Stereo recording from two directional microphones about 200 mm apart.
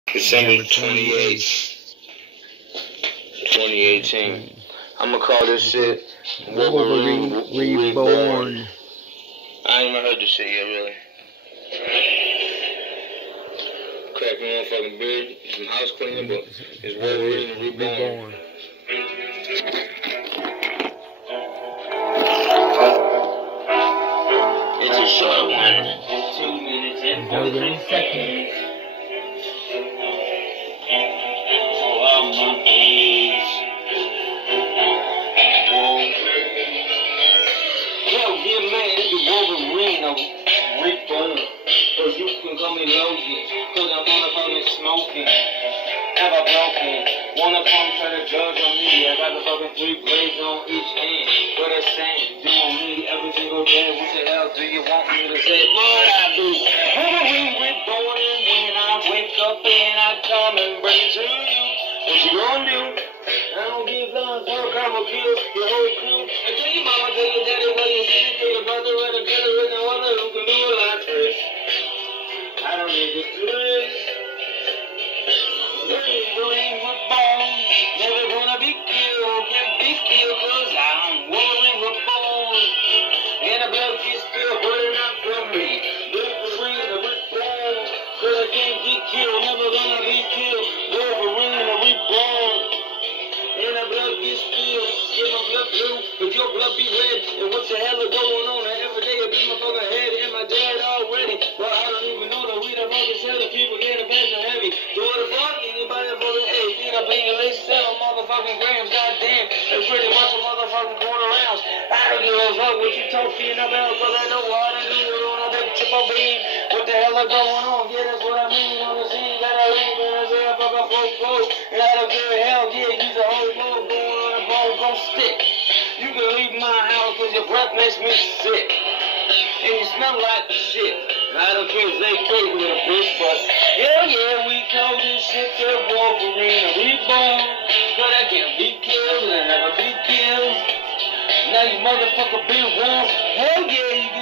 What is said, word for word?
December twenty-eighth, twenty eighteen. I'm gonna call this shit Wolverine Reborn. I ain't even heard this shit yet, really. Crack my motherfucking beard, some house cleaning, but it's Wolverine Reborn. It's a short one. Two minutes and forty-three seconds. Reborn, cause you can call me Logan, cause I'm motherfucking smoking, ever broken, wanna come try to judge on me, I got the fucking three blades on each hand, what a saying, doing me every single day, what the hell do you want me to say, what I do, Wolverine reborn, and when I wake up and I come and bring it to you, what you gonna do, I don't give love, fuck, I'ma kill your whole crew, I tell your mama, tell your daddy, tell your sister, tell your brother, and a killer, and no other who can do a lot first. I don't need to do this. Wolverine reborn, never gonna be killed, can't be killed, cause I'm Wolverine reborn. And the blood keeps still burning out from me. Wolverine reborn, cause I can't get killed, never gonna be killed. Wolverine reborn. And the blood be still, get my blood blue, but your blood be red. And what the hell is going on? And every day I beat my fucking head and my dad already. Well, I don't even know that we the fucking set of people getting passion heavy. So what the fuck? Anybody fucking hey, think I pay at least seven motherfucking grams, goddamn. That's pretty much a motherfucking quarter ounce. I don't give a fuck what you talking about, cause I know how to do it on a big triple beam. What the hell is going on? Yeah, that's what I mean on the scene. Got a link and I say I fucking broke clothes. And I don't give a hell, yeah, use a whole ball going on a ball, gon' stick. You can leave my house cause your breath makes me sick. And you smell like shit. I don't care if they cake with a bitch, but yeah, yeah, we call this shit the Wolverine Reborn. Cause I can't be killed and I never be killed. Now you motherfucker be warm. Hell yeah, you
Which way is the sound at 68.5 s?
20° right (ahead or behind).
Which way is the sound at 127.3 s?
20° right (ahead or behind).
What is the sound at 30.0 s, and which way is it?
Music, 30° right (ahead or behind).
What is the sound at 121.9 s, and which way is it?
Music, 35° right (ahead or behind).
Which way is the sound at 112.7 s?
35° right (ahead or behind).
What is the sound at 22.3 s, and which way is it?
Music, centre (ahead or behind).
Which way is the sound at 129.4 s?
30° right (ahead or behind).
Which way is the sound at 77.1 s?
5° left (ahead or behind).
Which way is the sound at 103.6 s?
25° right (ahead or behind).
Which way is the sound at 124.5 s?
30° right (ahead or behind).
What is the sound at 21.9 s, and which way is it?
Music, 15° right (ahead or behind).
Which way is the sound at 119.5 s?
25° right (ahead or behind).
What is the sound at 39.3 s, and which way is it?
Music, 25° right (ahead or behind).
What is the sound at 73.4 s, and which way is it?
Music, 30° right (ahead or behind).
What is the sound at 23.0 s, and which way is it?
Music, 30° right (ahead or behind).